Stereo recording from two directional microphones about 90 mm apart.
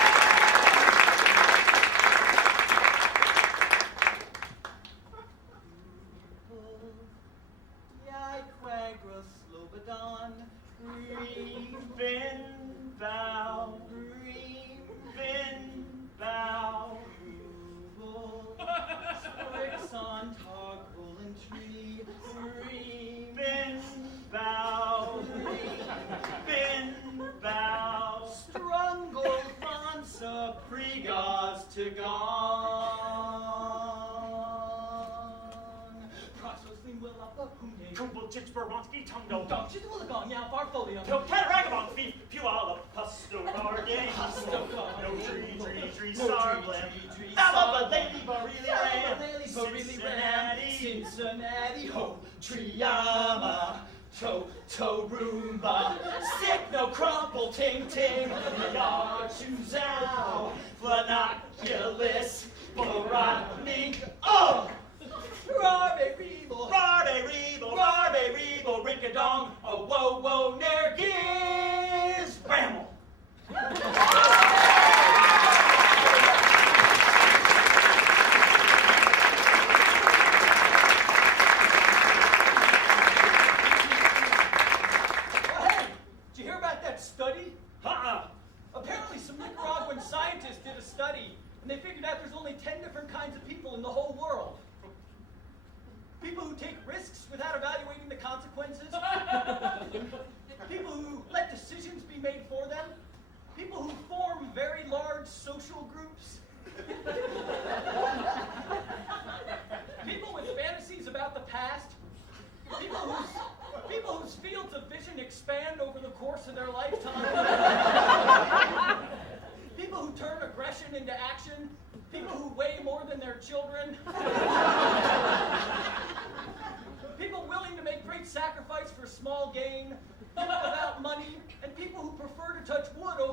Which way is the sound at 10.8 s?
40° right (ahead or behind).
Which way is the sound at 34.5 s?
40° right (ahead or behind).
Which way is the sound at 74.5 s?
35° right (ahead or behind).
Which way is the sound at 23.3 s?
40° right (ahead or behind).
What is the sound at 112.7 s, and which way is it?
A man's voice, 40° right (ahead or behind).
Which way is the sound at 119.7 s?
45° right (ahead or behind).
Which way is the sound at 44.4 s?
45° right (ahead or behind).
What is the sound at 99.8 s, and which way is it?
A man's voice, 35° right (ahead or behind).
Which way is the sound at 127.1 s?
45° right (ahead or behind).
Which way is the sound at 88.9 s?
45° right (ahead or behind).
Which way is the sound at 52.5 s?
45° right (ahead or behind).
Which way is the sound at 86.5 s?
40° right (ahead or behind).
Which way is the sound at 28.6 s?
45° right (ahead or behind).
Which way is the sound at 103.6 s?
45° right (ahead or behind).